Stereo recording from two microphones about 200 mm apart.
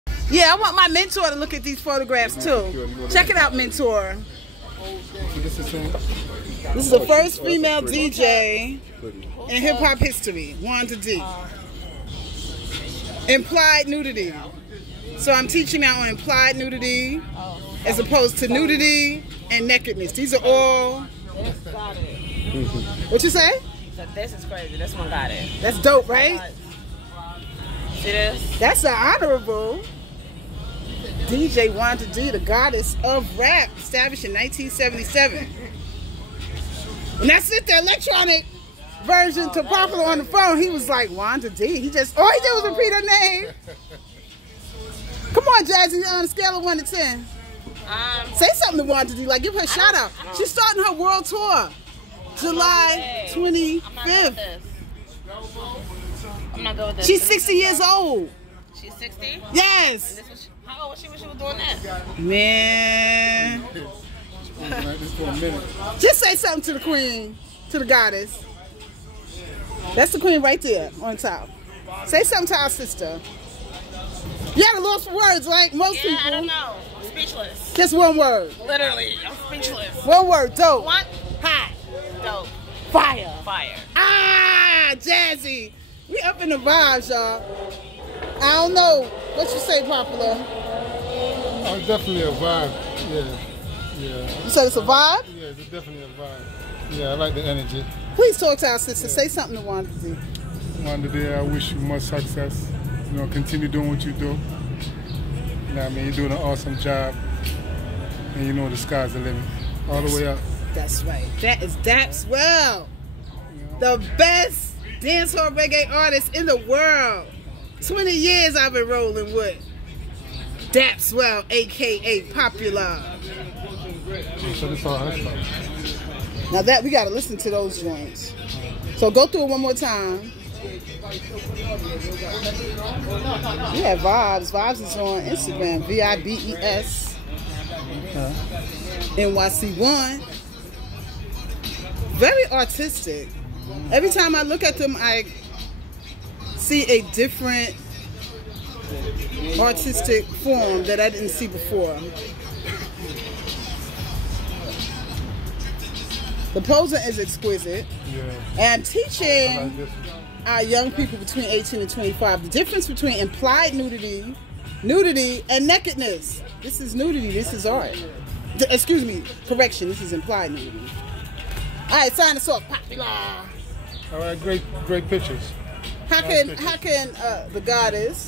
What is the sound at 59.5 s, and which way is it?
Speech, 35° right (ahead or behind).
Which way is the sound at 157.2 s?
45° right (ahead or behind).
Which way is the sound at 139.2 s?
40° right (ahead or behind).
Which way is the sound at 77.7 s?
25° right (ahead or behind).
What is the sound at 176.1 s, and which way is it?
Speech, 20° right (ahead or behind).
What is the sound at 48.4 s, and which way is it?
Speech, 25° right (ahead or behind).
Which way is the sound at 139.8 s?
60° right (ahead or behind).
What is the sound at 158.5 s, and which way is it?
Speech, 20° right (ahead or behind).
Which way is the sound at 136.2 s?
25° right (ahead or behind).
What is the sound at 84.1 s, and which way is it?
Speech, 40° right (ahead or behind).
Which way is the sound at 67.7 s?
25° right (ahead or behind).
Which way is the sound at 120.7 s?
45° right (ahead or behind).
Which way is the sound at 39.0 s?
15° right (ahead or behind).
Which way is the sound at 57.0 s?
40° right (ahead or behind).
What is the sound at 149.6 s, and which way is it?
Speech, 40° right (ahead or behind).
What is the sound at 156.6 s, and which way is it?
Speech, 25° right (ahead or behind).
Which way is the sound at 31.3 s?
15° right (ahead or behind).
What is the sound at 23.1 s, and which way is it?
Speech, 25° right (ahead or behind).